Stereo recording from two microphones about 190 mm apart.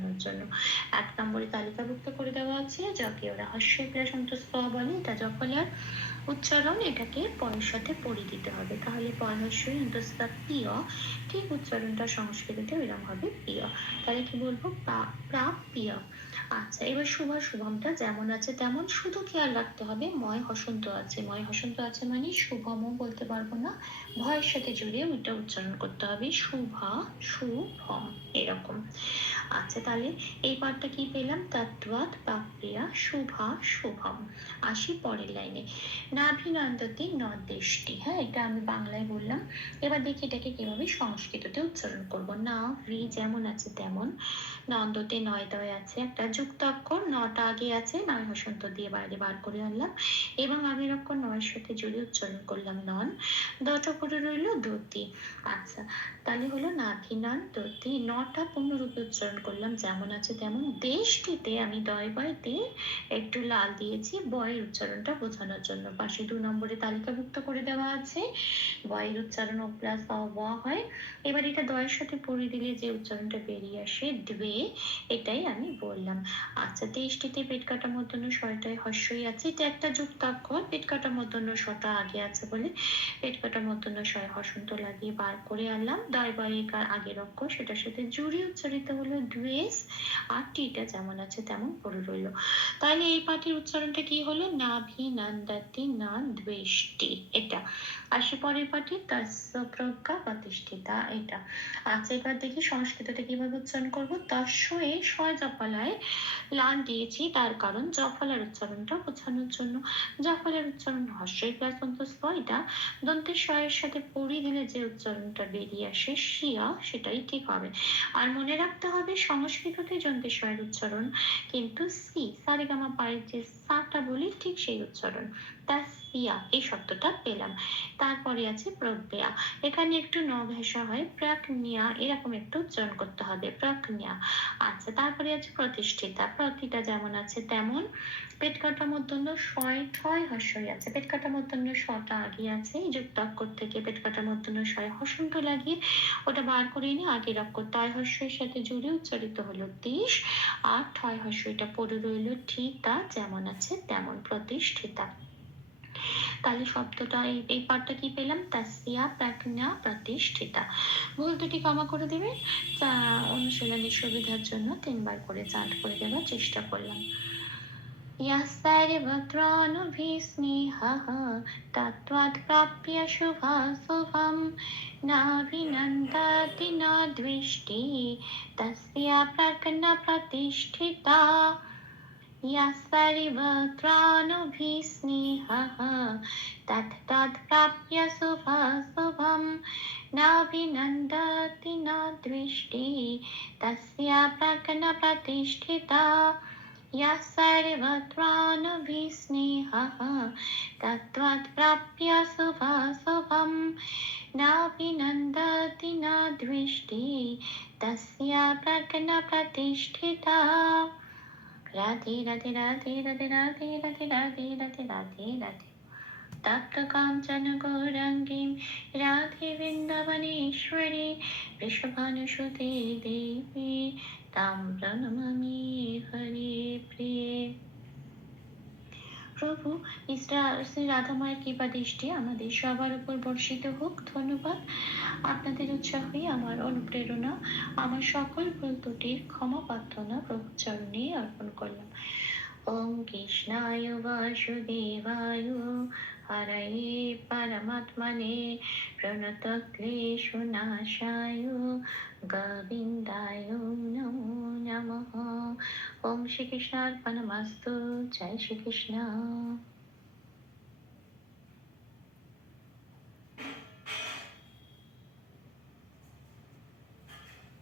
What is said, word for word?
জন্য এক নম্বরে তালিকাভুক্ত করে দেওয়া আছে যাকে ওরা হাস্যই প্লাস অন্তঃস্থ বলে। এটা যখন আর উচ্চারণ এটাকে পয়ের সাথে পড়ে দিতে হবে, তাহলে পয় হাস্যই অন্তঃস্থ প্রিয়, ঠিক উচ্চারণটা সংস্কৃতিতে এরকম হবে প্রিয়। তাহলে কি বলবো? প্রাপ্য। আচ্ছা, এবার শুভা শুভমটা যেমন আছে তেমন, শুধু খেয়াল রাখতে হবে ময় হসন্ত আছে। ময় হসন্ত আছে মানে শুভমও বলতে পারবো না, ভয়ের সাথে জড়িয়ে ওইটা উচ্চারণ করতে হবে শুভা শুভম এরকম। আচ্ছা, তাহলে এই পার্টটা কি পেলাম? তদ্বৎ প্রাপ্যা শুভা শুভম। আসি পরের লাইনে, নাভিনন্দতি নদেষ্টি। হ্যাঁ, এটা আমি বাংলায় বললাম, এবার দেখি এটাকে কিভাবে সংস্কৃততে উচ্চারণ করব। না ভি যেমন আছে তেমন, নন্দতে নয় দয় আছে, একটা যুক্তাক্ষর নটা আগে আছে, নয় হসন্ত দিয়ে বাইরে বার করে আনলাম এবং আগের অক্ষর নয়ের সাথে জড়িয়ে উচ্চারণ করলাম নন, দটা করে রইল দতি। আচ্ছা, তাহলে হলো নাভিনন দতি, নটা পূর্ণরূপে উচ্চারণ করলাম যেমন আছে তেমন। দেশটিতে আমি দয় বয় দিয়ে একটু লাল দিয়েছি বয়ের উচ্চারণটা বোঝানোর জন্য। পাশে দু নম্বরে তালিকাভুক্ত করে দেওয়া আছে, বয়ের উচ্চারণ ও প্লাস অ হয়। এবার এটা দয়ের সাথে পড়ে দিলে যে উচ্চারণটা বেরিয়ে আসে দ্বে, এটাই আমি বললাম। আচ্ছা, দেশটিতে পেট কাটা মধ্যন্য ছয়টায় হস্যই আছে, এটা একটা যুক্তাক্ষর, পেট কাটা মধ্যন্য ছটা আগে আছে বলে পেট কাটা মধ্যন্য ছয় হসন্ত লাগিয়ে বার করে আনলাম। দয় বয়েকার আগের অক্ষর সেটার সাথে জুড়ে উচ্চারিত হলো ডুয়েস, আর টিটা যেমন আছে তেমন পড়ে রইল। তাহলে এই পাঠের উচ্চারণটা কি হলো? নাভিনন্দাতি না দ্বেষ্টি, এটা। আসি পরের পাঠে তস্য প্রজ্ঞা প্রতিষ্ঠিতা, এটা। আচ্ছা, এবার দেখি সংস্কৃততে কিভাবে উচ্চারণ করবো। তস্য এ ছয় জফলায় লাল দিয়েছি, তার কারণ জফলার উচ্চারণটা বোঝানোর জন্য। জফলার উচ্চারণ হস্যই প্লাস অন্তঃস্থ, এটা দন্তের ছয়ের সাথে পড়ে দিলে যে উচ্চারণটা বেরিয়ে আসে শিয়া, সেটাই ঠিক হবে। আর মনে রাখতে হবে সংস্কৃততে দন্তের ছয়ের উচ্চারণ কিন্তু সি, সারেগামা পায়ের যে সাটা বলি ঠিক সেই উচ্চারণ, তা সিয়া এই শব্দটা পেলাম। তারপরে আছে প্রজ্ঞা, এখানে একটু ন ঘেঁষা হয়, প্রাকনিয়া এরকম একটু উচ্চারণ করতে হবে, প্রাকনিয়া। আচ্ছা, তারপরে আছে প্রতিষ্ঠিতা, প্রতিটা যেমন আছে তেমন, পেট কাটা মধ্যন্য ছয় ঠয় হস্যই আছে, পেট কাটা মধ্যন্য ছটা আগে আছে, এই যুক্তাক্ষর থেকে পেট কাটা মধ্যন্য ছয় হসন্ত লাগিয়ে ওটা বার করে এনে আগের অক্ষর তয় হস্যের সাথে জুড়ে উচ্চারিত হলো দেশ, আর ঠয় হস্যটা পড়ে রইল ঠিক তা যেমন আছে তেমন, প্রতিষ্ঠিতা। তাহলে শব্দটা এই পার্টটা কি পেলাম? তাসিয়া প্রাজ্ঞা প্রতিষ্ঠিতা। ভুল দুটি ক্ষমা করে দেবে, অনুশীলনের সুবিধার জন্য তিনবার করে চান্ট করে দেওয়ার চেষ্টা করলাম। ইয়াস্তারিবত্রানুভিস্নেহঃ তত্ত্বাৎ প্রাপ্য শুভা শুভম নাভিনন্দতি না দ্বেষ্টি তস্যা প্রাজ্ঞা প্রতিষ্ঠিতা। ইয়াস্তারিবত্রানুভিস্নেহঃ তত্ত্বাৎ প্রাপ্য শুভা শুভম নাভিনন্দতি না দ্বেষ্টি তস্যা প্রাজ্ঞা প্রতিষ্ঠিতা। ইয়াস্তারিবত্রানুভিস্নেহঃ তত্ত্বাৎ প্রাপ্য শুভা শুভম নাভিনন্দতি না দ্বেষ্টি তস্যা প্রাজ্ঞা প্রতিষ্ঠিতা। রাধে রাধে রাধে রাধে রাধে রাধে রাধে রাধে রাধে রাধে। তপ্ত কাঞ্চন গৌরাঙ্গীম রাধে বৃন্দাবনেশ্বরী বৃষভানুসুতে দেবী তাম প্রণমামি হরে প্রিয়ে। প্রভু শ্রী রাধা মায়ের কৃপা দৃষ্টি আমাদের সবার উপর বর্ষিত হোক। ধন্যবাদ। আপনাদের উৎসাহই আমার অনুপ্রেরণা। আমার সকল ভুল ত্রুটির ক্ষমা প্রার্থনা প্রভু চরণে অর্পণ করলাম। ওম কৃষ্ণায় বাসুদেবায় হরয়ে পরমাত্মনে প্রণত ক্লেশনাশায় গোবিন্দায় নমো নমঃ। ওম শ্রীকৃষ্ণার্পণমস্তু। জয় শ্রীকৃষ্ণ।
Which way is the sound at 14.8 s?
30° right (ahead or behind).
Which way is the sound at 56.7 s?
30° right (ahead or behind).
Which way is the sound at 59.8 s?
30° right (ahead or behind).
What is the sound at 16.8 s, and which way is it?
A woman's voice, 30° right (ahead or behind).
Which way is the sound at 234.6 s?
20° right (ahead or behind).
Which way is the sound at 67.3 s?
15° right (ahead or behind).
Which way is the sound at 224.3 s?
25° right (ahead or behind).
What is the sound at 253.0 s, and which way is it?
Female singing, 20° right (ahead or behind).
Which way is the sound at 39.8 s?
30° right (ahead or behind).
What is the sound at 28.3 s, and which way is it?
A woman's voice, 30° right (ahead or behind).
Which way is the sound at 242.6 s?
15° right (ahead or behind).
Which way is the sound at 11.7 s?
30° right (ahead or behind).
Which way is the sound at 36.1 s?
30° right (ahead or behind).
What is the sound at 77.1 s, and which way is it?
A woman's voice, 30° right (ahead or behind).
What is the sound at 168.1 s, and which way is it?
Speech, 25° right (ahead or behind).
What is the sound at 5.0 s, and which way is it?
A woman's voice, 25° right (ahead or behind).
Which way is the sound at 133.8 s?
30° right (ahead or behind).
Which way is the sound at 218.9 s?
25° right (ahead or behind).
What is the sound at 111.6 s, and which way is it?
A woman's voice, 30° right (ahead or behind).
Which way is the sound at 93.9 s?
30° right (ahead or behind).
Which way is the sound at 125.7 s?
30° right (ahead or behind).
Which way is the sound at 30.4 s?
30° right (ahead or behind).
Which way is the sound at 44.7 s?
30° right (ahead or behind).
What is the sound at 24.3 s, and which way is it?
A woman's voice, 20° right (ahead or behind).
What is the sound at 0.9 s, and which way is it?
A woman's voice, 25° right (ahead or behind).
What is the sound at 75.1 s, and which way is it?
A woman's voice, 30° right (ahead or behind).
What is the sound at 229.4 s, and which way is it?
A woman's voice, 25° right (ahead or behind).